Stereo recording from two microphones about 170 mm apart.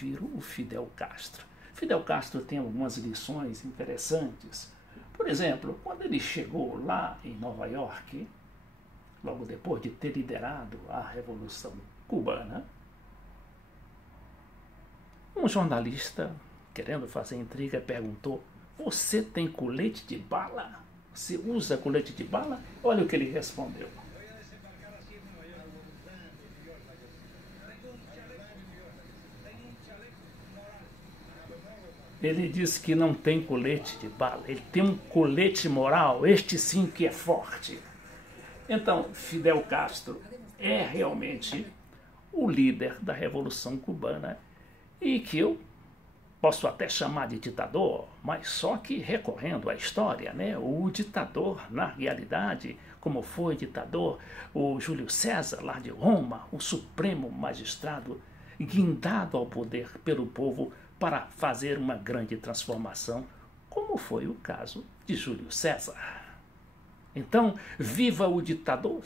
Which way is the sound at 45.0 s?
5° left (ahead or behind).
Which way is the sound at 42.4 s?
10° left (ahead or behind).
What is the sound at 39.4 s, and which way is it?
Speech, 15° right (ahead or behind).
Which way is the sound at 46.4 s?
5° left (ahead or behind).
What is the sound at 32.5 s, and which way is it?
Speech, 10° left (ahead or behind).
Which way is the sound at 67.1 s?
5° left (ahead or behind).